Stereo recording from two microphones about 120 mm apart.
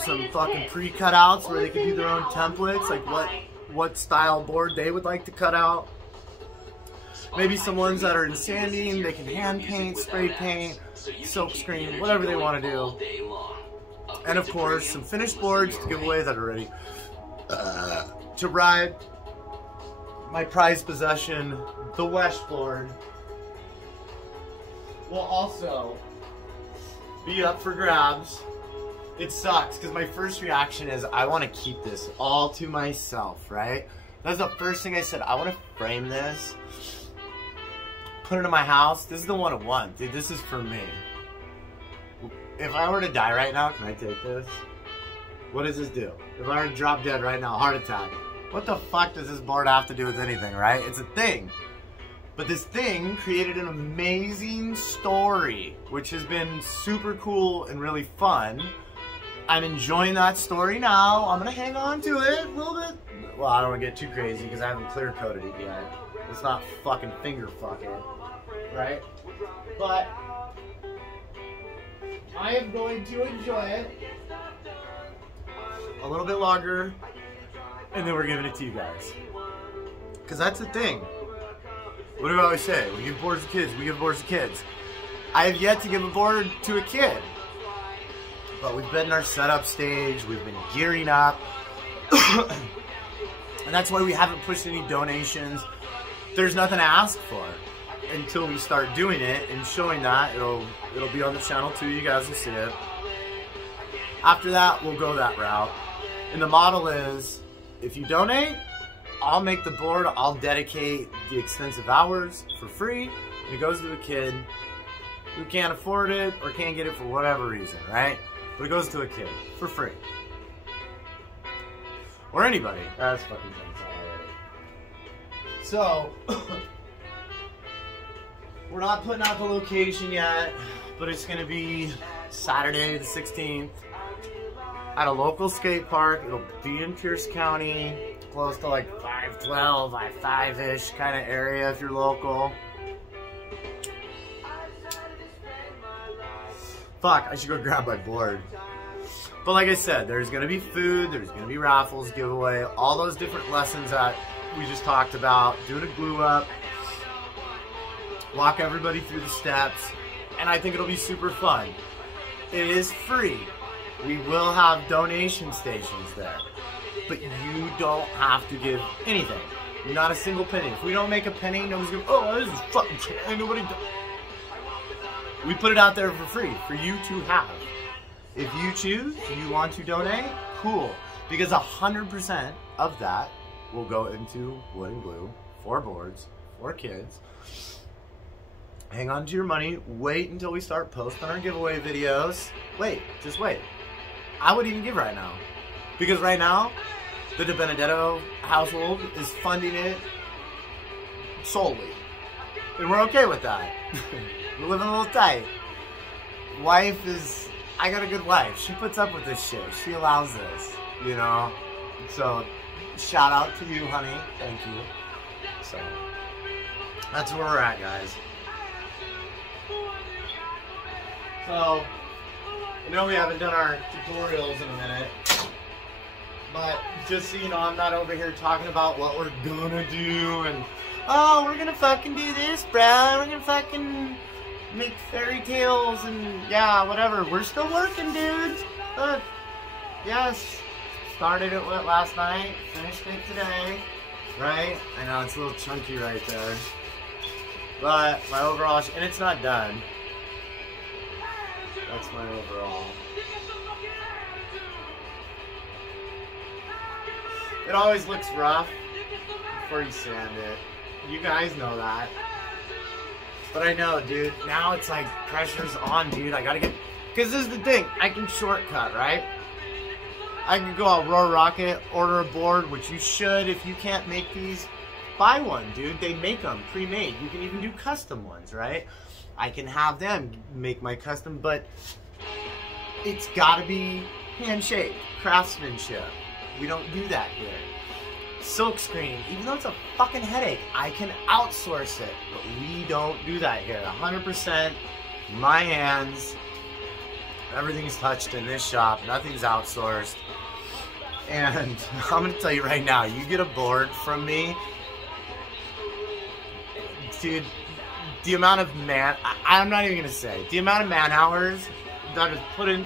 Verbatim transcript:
some fucking pre-cutouts where they can do their own templates, like what what style board they would like to cut out. Maybe some ones that are in sanding, they can hand paint, spray paint, silk screen, whatever they want to do. And of course, some finished boards to give away that are ready uh, to ride. My prized possession, the Wesh board, will also be up for grabs. It sucks because my first reaction is I want to keep this all to myself, right? That's the first thing I said. I want to frame this, put it in my house. This is the one I want, dude. This is for me. If I were to die right now, can I take this? What does this do? If I were to drop dead right now, heart attack, what the fuck does this board have to do with anything, right? It's a thing. But this thing created an amazing story, which has been super cool and really fun. I'm enjoying that story now. I'm gonna hang on to it a little bit. Well, I don't wanna get too crazy because I haven't clear coated it yet. It's not fucking finger fucking, right? But I am going to enjoy it a little bit longer, and then we're giving it to you guys. Because that's the thing. What do I always say? We give boards to kids, we give boards to kids. I have yet to give a board to a kid. But we've been in our setup stage, we've been gearing up. And that's why we haven't pushed any donations. There's nothing to ask for. Until we start doing it and showing that, it'll it'll be on the channel too, you guys will see it. After that, we'll go that route. And the model is, if you donate, I'll make the board, I'll dedicate the extensive hours for free, and it goes to a kid who can't afford it or can't get it for whatever reason, right? But it goes to a kid for free. Or anybody. That's fucking sense already. So, we're not putting out the location yet, but it's gonna be Saturday the sixteenth at a local skate park. It'll be in Pierce County, close to like five twelve, I five-ish kind of area if you're local. Fuck, I should go grab my board. But like I said, there's gonna be food, there's gonna be raffles, giveaway, all those different lessons that we just talked about, doing a glue up, walk everybody through the steps, and I think it'll be super fun. It is free. We will have donation stations there. But you don't have to give anything. Not a single penny. If we don't make a penny, nobody's gonna, oh, this is fucking shit. Ain't nobody do. We put it out there for free, for you to have. If you choose, you want to donate, cool. Because one hundred percent of that will go into Wood and Glue, for boards, for kids. Hang on to your money, wait until we start posting our giveaway videos. Wait, just wait. I wouldn't even give right now. Because right now, the De Benedetto household is funding it solely. And we're okay with that. We're living a little tight. Wife is, I got a good wife. She puts up with this shit. She allows this, you know? So, shout out to you, honey. Thank you. So, that's where we're at, guys. So, I know we haven't done our tutorials in a minute. But just so you know, I'm not over here talking about what we're gonna do and, oh, we're gonna fucking do this, bro. We're gonna fucking make fairy tales and, yeah, whatever. We're still working, dudes. Look. Yes. Started it last night. Finished it today. Right? I know, it's a little chunky right there. But my overall, and it's not done. That's my overall. It always looks rough before you sand it. You guys know that. But I know, dude. Now it's like pressure's on, dude. I gotta get... Because this is the thing. I can shortcut, right? I can go out Roar Rocket, order a board, which you should. If you can't make these, buy one, dude. They make them pre-made. You can even do custom ones, right? I can have them make my custom, but it's gotta be handshake, craftsmanship. We don't do that here. Silk screening, even though it's a fucking headache, I can outsource it, but we don't do that here. one hundred percent my hands, everything's touched in this shop, nothing's outsourced. And I'm gonna tell you right now, you get a board from me, dude, the amount of man, I, I'm not even gonna say, the amount of man hours that is put into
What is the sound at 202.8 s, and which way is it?
Speech, 10° left (ahead or behind).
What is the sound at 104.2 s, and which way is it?
Speech, 15° left (ahead or behind).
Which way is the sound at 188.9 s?
10° left (ahead or behind).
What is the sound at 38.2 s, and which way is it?
Speech, 10° left (ahead or behind).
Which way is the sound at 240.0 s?
Centre (ahead or behind).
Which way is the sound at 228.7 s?
10° right (ahead or behind).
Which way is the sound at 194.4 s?
15° left (ahead or behind).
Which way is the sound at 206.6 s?
10° left (ahead or behind).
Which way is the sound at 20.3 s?
5° left (ahead or behind).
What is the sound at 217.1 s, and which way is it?
Speech, 5° left (ahead or behind).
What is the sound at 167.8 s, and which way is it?
Speech, 15° left (ahead or behind).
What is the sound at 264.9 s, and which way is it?
Speech, 15° right (ahead or behind).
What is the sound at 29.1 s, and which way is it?
Speech, 10° right (ahead or behind).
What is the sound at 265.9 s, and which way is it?
Speech, 15° left (ahead or behind).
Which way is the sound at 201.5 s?
5° left (ahead or behind).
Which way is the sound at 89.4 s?
10° left (ahead or behind).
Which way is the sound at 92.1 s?
5° left (ahead or behind).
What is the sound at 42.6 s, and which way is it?
Speech, 5° left (ahead or behind).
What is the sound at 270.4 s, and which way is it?
Speech, 10° left (ahead or behind).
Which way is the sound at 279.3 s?
5° right (ahead or behind).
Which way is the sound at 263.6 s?
Centre (ahead or behind).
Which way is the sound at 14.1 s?
15° left (ahead or behind).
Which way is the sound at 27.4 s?
10° right (ahead or behind).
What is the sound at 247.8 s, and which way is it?
A man's voice, 5° right (ahead or behind).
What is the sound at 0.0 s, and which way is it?
Speech, 15° left (ahead or behind).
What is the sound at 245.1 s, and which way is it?
Speech, 5° right (ahead or behind).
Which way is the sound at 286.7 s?
Centre (ahead or behind).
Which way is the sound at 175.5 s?
5° left (ahead or behind).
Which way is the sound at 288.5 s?
10° left (ahead or behind).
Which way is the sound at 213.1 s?
20° left (ahead or behind).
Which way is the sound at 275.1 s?
5° right (ahead or behind).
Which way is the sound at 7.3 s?
15° left (ahead or behind).